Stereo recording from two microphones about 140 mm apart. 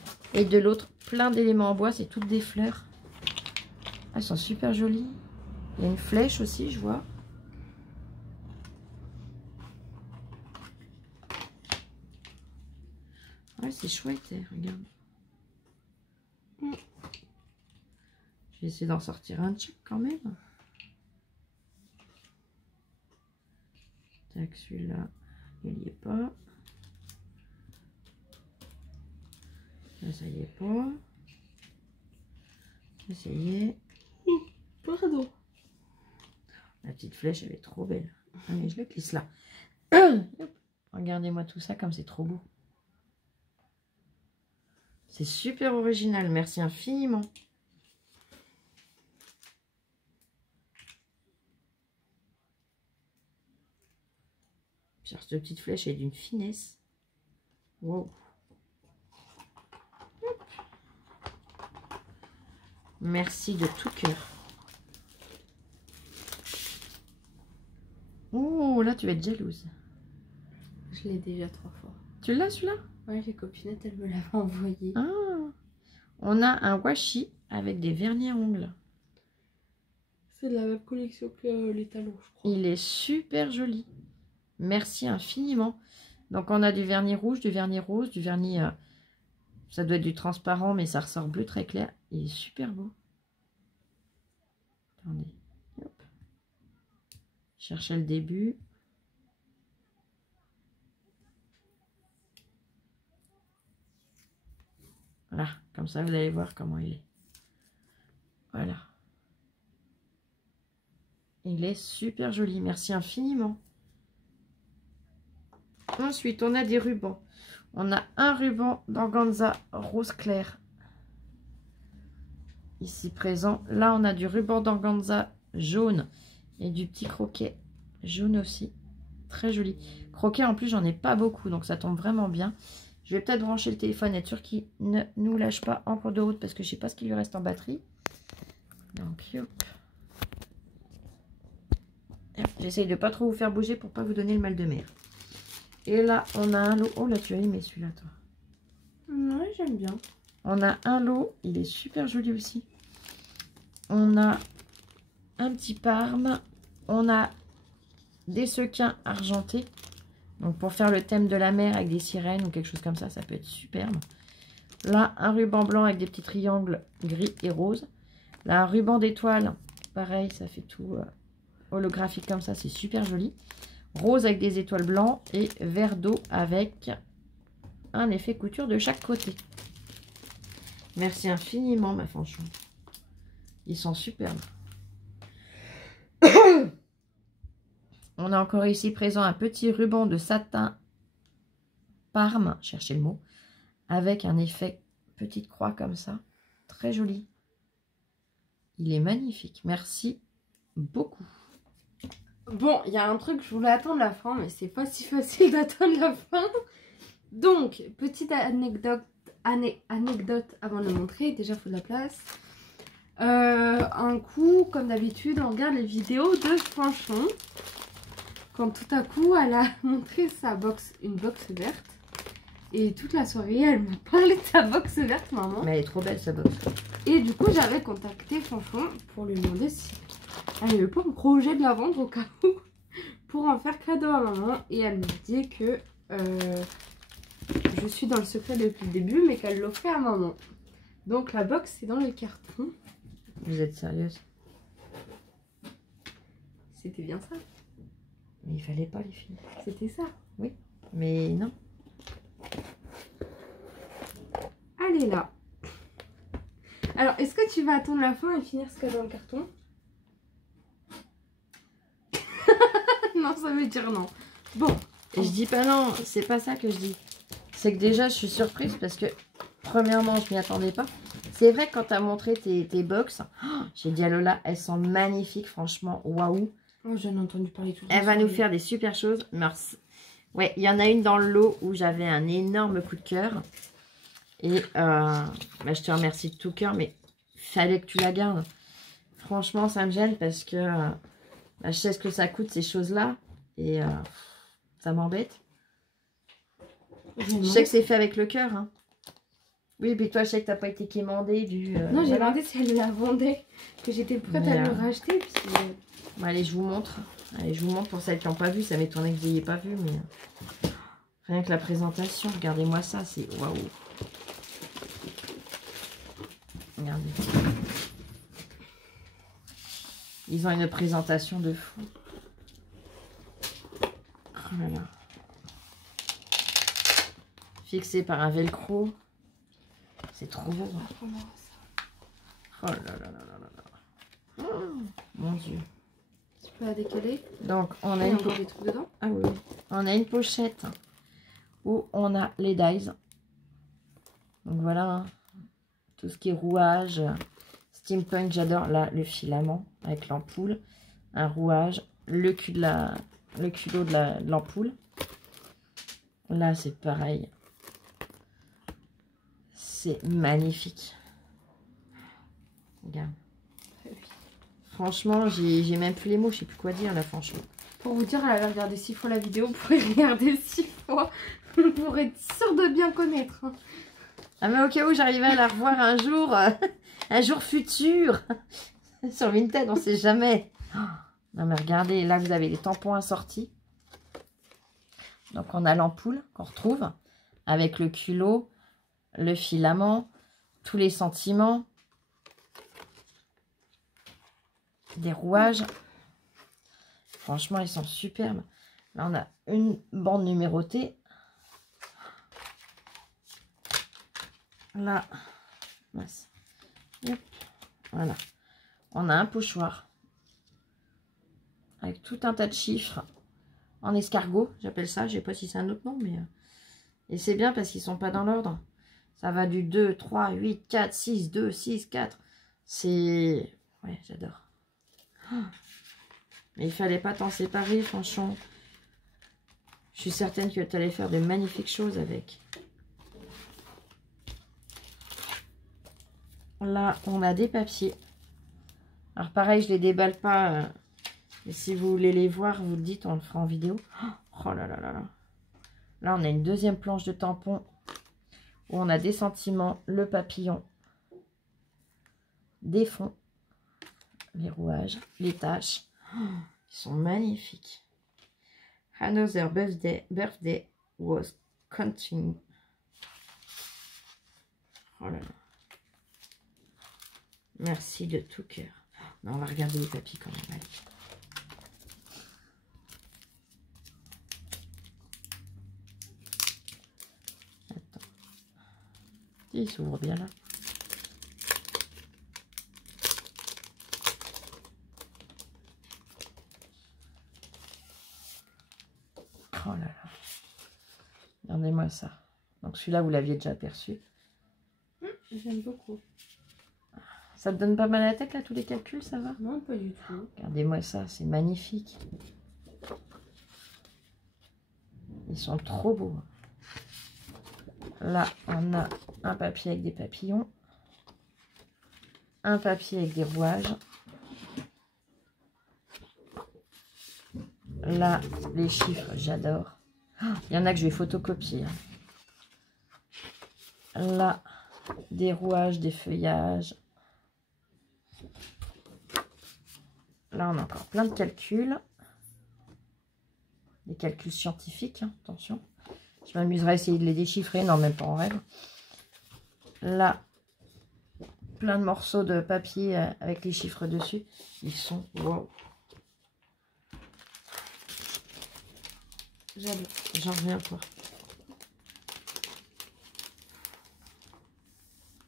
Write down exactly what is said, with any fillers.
Et de l'autre, plein d'éléments en bois. C'est toutes des fleurs. Elles sont super jolies. Il y a une flèche aussi, je vois. Ouais, c'est chouette, hein, regarde. Je vais essayer d'en sortir un check quand même. Tac, celui-là, il n'y est pas. Là, ça y est pas. Là, ça y est. Oh, pardon. La petite flèche, elle est trop belle. Allez, je la glisse là. Regardez-moi tout ça comme c'est trop beau. C'est super original. Merci infiniment. Cette petite flèche est d'une finesse. Wow. Merci de tout cœur. Oh, là tu vas être jalouse. Je l'ai déjà trois fois. Tu l'as celui-là? Ouais, les copinettes, elles me l'avaient envoyé. Ah. On a un washi avec des vernis à ongles. C'est de la même collection que euh, les talons, je crois. Il est super joli. Merci infiniment. Donc on a du vernis rouge, du vernis rose, du vernis... Euh, ça doit être du transparent, mais ça ressort bleu très clair. Il est super beau. Attendez. Hop. Cherchez le début. Voilà, comme ça vous allez voir comment il est. Voilà. Il est super joli. Merci infiniment. Ensuite, on a des rubans. On a un ruban d'organza rose clair. Ici présent. Là, on a du ruban d'organza jaune et du petit croquet jaune aussi. Très joli. Croquet, en plus, j'en ai pas beaucoup, donc ça tombe vraiment bien. Je vais peut-être brancher le téléphone, être sûr qu'il ne nous lâche pas en cours de route parce que je sais pas ce qu'il lui reste en batterie. Donc, hop. J'essaye de pas trop vous faire bouger pour pas vous donner le mal de mer. Et là, on a un lot. Oh là, tu as aimé celui-là, toi? Oui, j'aime bien. On a un lot. Il est super joli aussi. On a un petit parme. On a des sequins argentés. Donc, pour faire le thème de la mer avec des sirènes ou quelque chose comme ça, ça peut être superbe. Là, un ruban blanc avec des petits triangles gris et rose. Là, un ruban d'étoiles. Pareil, ça fait tout euh, holographique comme ça. C'est super joli. Rose avec des étoiles blancs et vert d'eau avec un effet couture de chaque côté. Merci infiniment, ma franchement. Ils sont superbes. On a encore ici présent un petit ruban de satin parme, cherchez le mot, avec un effet petite croix comme ça. Très joli. Il est magnifique. Merci beaucoup. Bon, il y a un truc, je voulais attendre la fin, mais c'est pas si facile d'attendre la fin. Donc, petite anecdote, ané, anecdote avant de le montrer. Déjà, il faut de la place. Euh, un coup, comme d'habitude, on regarde les vidéos de Fanchon. Quand tout à coup, elle a montré sa box, une box verte. Et toute la soirée, elle m'a parlé de sa box verte, maman. Mais elle est trop belle, sa box. Et du coup, j'avais contacté Fanchon pour lui demander si... elle n'avait pas un projet de la vendre au cas où pour en faire cadeau à maman. Et elle me dit que euh, je suis dans le secret depuis le début, mais qu'elle l'offrait à maman. Donc la box, c'est dans le carton. Vous êtes sérieuse? C'était bien ça. Mais il fallait pas, les filles. C'était ça. Oui, mais non. Elle est là. Alors, est-ce que tu vas attendre la fin et finir ce qu'il y a dans le carton? Non, ça veut dire non. Bon. Et je dis pas non, c'est pas ça que je dis. C'est que déjà, je suis surprise parce que, premièrement, je m'y attendais pas. C'est vrai que quand tu as montré tes, tes box, oh, j'ai dit à Lola, elles sont magnifiques, franchement, waouh. Oh, j'en ai entendu parler tout le temps. Elle va nous faire des super choses. Merci. Ouais, il y en a une dans le lot où j'avais un énorme coup de cœur. Et euh, bah, je te remercie de tout cœur, mais fallait que tu la gardes. Franchement, ça me gêne parce que euh, bah, je sais ce que ça coûte, ces choses-là. Et euh, ça m'embête. Je sais que c'est fait avec le cœur. Hein. Oui, puis toi, je sais que t'as pas été quémandé du... Euh, non, j'ai voilà. demandé si elle la vendait, que j'étais prête voilà. à le racheter. Puis bon, allez, je vous montre. Allez, je vous montre pour celles qui n'ont pas vu. Ça m'étonnait que vous n'ayez pas vu, mais... Rien que la présentation, regardez-moi ça, c'est waouh. Regardez. Ils ont une présentation de fou. Oh là là. Fixé par un velcro. C'est trop beau. Oh là là là là là. Oh, mon Dieu. Tu peux la décaler. Donc on a une po... des trucs dedans. Ah oui. On a une pochette où on a les dies. Donc voilà. Hein. Tout ce qui est rouage. Steampunk, j'adore. Là, le filament avec l'ampoule. Un rouage. Le cul de la... Le culot de l'ampoule. Là, c'est pareil. C'est magnifique. Regarde. Franchement, j'ai même plus les mots. Je sais plus quoi dire là, franchement. Pour vous dire, elle avait regardé six fois la vidéo. Vous pourrez regarder six fois pour être sûr de bien connaître. Ah, mais au cas où j'arrivais à la revoir un jour, euh, un jour futur, sur Vinted, on sait jamais. Oh, non, mais regardez, là, vous avez les tampons assortis. Donc, on a l'ampoule qu'on retrouve avec le culot, le filament, tous les sentiments, des rouages. Franchement, ils sont superbes. Là, on a une bande numérotée. Là, voilà. On a un pochoir avec tout un tas de chiffres en escargot, j'appelle ça. Je sais pas si c'est un autre nom, mais et c'est bien parce qu'ils sont pas dans l'ordre. Ça va du deux, trois, huit, quatre, six, deux, six, quatre. C'est... Ouais, j'adore. Mais il fallait pas t'en séparer, franchement. Je suis certaine que tu allais faire de magnifiques choses avec. Là, on a des papiers. Alors pareil, je les déballe pas. Euh, et si vous voulez les voir, vous le dites, on le fera en vidéo. Oh là là là là. Là, on a une deuxième planche de tampons où on a des sentiments, le papillon, des fonds, les rouages, les taches. Oh, ils sont magnifiques. Another birthday, birthday was continuing. Oh là là. Merci de tout cœur. Non, on va regarder les papiers quand même. Allez. Attends. Il s'ouvre bien là. Oh là là. Regardez-moi ça. Donc celui-là, vous l'aviez déjà aperçu. Mmh, j'aime beaucoup. Ça te donne pas mal à la tête là, tous les calculs, ça va? Non, pas du tout. Regardez-moi ça, c'est magnifique. Ils sont trop beaux. Là, on a un papier avec des papillons. Un papier avec des rouages. Là, les chiffres, j'adore. Il y en a que je vais photocopier. Là, des rouages, des feuillages. Là, on a encore plein de calculs. Des calculs scientifiques, hein, attention. Je m'amuserai à essayer de les déchiffrer. Non, même pas en rêve. Là, plein de morceaux de papier avec les chiffres dessus. Ils sont wow. J'en reviens pas.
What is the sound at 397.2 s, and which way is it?
Speech, 35° right (ahead or behind).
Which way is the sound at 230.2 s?
30° left (ahead or behind).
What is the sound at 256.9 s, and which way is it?
Speech, 20° left (ahead or behind).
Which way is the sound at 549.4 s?
20° right (ahead or behind).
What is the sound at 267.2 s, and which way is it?
Speech, 25° right (ahead or behind).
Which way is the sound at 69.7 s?
25° right (ahead or behind).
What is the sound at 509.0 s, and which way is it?
Speech, 25° right (ahead or behind).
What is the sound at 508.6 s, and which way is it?
Speech, 20° right (ahead or behind).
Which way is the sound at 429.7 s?
Centre (ahead or behind).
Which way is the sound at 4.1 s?
25° right (ahead or behind).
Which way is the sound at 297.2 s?
30° right (ahead or behind).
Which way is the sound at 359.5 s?
30° right (ahead or behind).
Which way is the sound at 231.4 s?
25° left (ahead or behind).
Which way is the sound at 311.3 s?
30° right (ahead or behind).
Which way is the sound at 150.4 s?
25° right (ahead or behind).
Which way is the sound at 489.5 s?
30° right (ahead or behind).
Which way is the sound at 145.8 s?
30° right (ahead or behind).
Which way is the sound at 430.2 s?
40° right (ahead or behind).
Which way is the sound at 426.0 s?
30° right (ahead or behind).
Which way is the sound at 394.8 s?
35° right (ahead or behind).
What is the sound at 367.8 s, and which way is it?
Speech, 20° left (ahead or behind).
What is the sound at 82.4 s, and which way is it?
Speech, 35° right (ahead or behind).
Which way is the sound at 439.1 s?
35° right (ahead or behind).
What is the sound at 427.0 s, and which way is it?
Speech, 35° right (ahead or behind).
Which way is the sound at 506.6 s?
5° right (ahead or behind).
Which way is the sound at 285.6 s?
45° right (ahead or behind).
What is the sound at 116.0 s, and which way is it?
Speech, 30° right (ahead or behind).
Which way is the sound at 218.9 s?
25° left (ahead or behind).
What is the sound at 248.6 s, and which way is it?
Speech, 20° right (ahead or behind).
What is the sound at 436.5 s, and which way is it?
Speech, 35° right (ahead or behind).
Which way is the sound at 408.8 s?
35° right (ahead or behind).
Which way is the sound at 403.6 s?
20° right (ahead or behind).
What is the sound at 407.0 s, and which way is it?
Dog, 30° right (ahead or behind).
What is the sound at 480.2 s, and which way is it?
Crumpling, 20° right (ahead or behind).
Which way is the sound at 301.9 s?
35° left (ahead or behind).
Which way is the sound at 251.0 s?
25° right (ahead or behind).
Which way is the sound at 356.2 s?
35° right (ahead or behind).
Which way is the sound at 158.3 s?
40° right (ahead or behind).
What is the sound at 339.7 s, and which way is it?
Speech, 30° right (ahead or behind).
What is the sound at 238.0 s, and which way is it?
Speech, 20° left (ahead or behind).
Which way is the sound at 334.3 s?
30° right (ahead or behind).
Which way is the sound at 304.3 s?
25° left (ahead or behind).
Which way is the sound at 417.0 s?
35° right (ahead or behind).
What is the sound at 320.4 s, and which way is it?
Speech, 30° right (ahead or behind).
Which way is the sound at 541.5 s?
25° right (ahead or behind).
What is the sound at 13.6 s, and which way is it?
Speech, 30° right (ahead or behind).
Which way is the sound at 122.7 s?
20° right (ahead or behind).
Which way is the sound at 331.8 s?
15° right (ahead or behind).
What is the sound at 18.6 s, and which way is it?
Speech, 30° right (ahead or behind).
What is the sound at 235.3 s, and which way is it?
Speech, 25° left (ahead or behind).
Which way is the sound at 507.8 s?
25° right (ahead or behind).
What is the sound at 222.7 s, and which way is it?
Speech, 25° left (ahead or behind).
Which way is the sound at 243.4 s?
25° right (ahead or behind).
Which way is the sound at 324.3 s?
30° right (ahead or behind).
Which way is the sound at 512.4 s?
20° right (ahead or behind).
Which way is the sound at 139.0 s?
15° right (ahead or behind).